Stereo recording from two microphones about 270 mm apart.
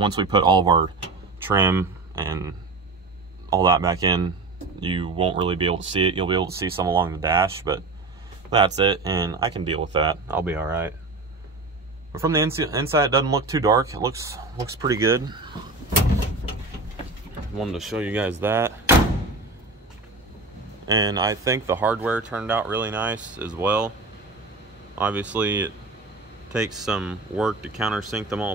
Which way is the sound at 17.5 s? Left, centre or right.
Centre.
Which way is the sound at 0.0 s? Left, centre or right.
Centre.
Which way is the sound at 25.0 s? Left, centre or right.
Centre.